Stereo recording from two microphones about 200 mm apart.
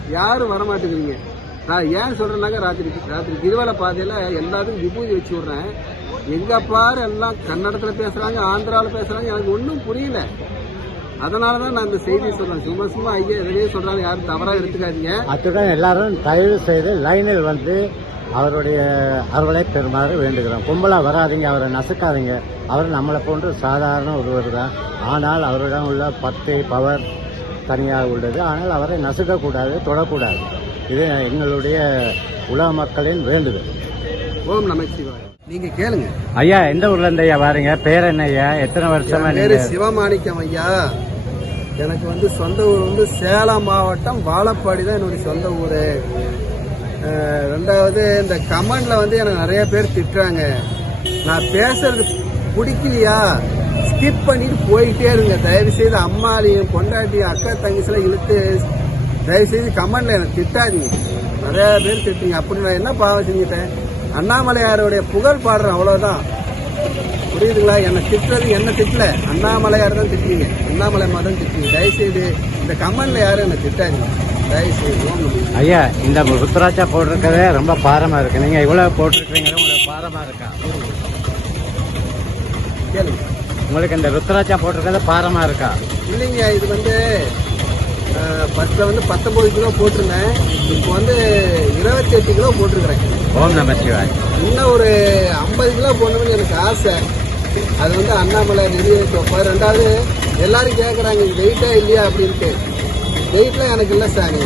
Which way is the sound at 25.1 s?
20° right (ahead or behind).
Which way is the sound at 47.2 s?
10° right (ahead or behind).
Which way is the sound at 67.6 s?
10° right (ahead or behind).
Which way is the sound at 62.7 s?
10° right (ahead or behind).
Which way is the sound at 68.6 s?
30° right (ahead or behind).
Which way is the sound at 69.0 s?
10° right (ahead or behind).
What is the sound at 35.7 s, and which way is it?
A man's voice, centre (ahead or behind).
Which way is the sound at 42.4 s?
10° right (ahead or behind).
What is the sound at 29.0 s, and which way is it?
Speech, 20° right (ahead or behind).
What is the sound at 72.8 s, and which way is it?
Speech, 10° right (ahead or behind).